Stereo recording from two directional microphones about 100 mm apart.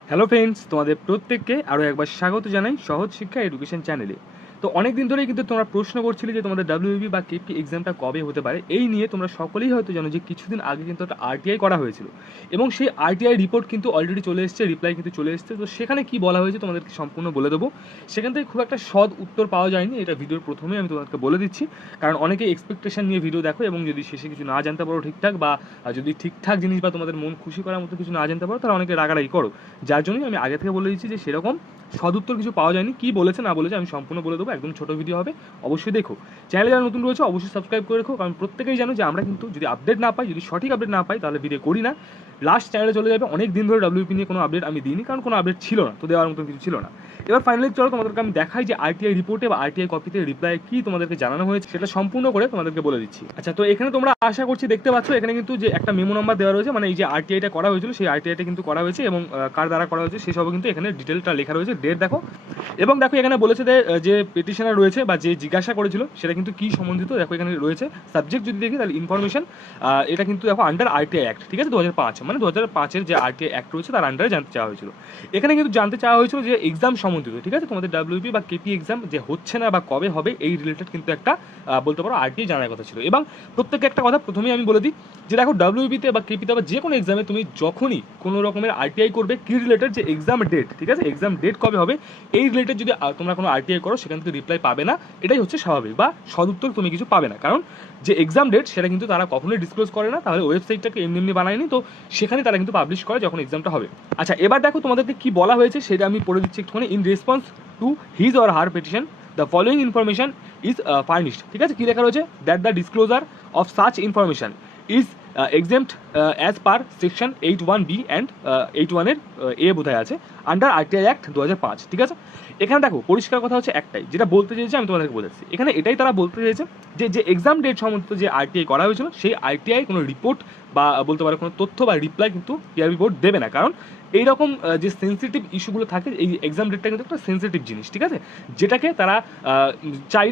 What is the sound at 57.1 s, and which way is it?
Speech, 10° right (ahead or behind).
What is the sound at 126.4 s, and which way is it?
Speech, 35° right (ahead or behind).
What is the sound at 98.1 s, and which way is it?
Speech, 40° left (ahead or behind).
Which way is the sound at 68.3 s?
25° right (ahead or behind).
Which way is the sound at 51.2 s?
35° left (ahead or behind).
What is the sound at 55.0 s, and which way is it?
Speech, 10° right (ahead or behind).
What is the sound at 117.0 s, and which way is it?
Speech, 40° left (ahead or behind).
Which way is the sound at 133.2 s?
25° left (ahead or behind).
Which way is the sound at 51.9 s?
50° left (ahead or behind).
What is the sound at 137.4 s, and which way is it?
Speech, 25° left (ahead or behind).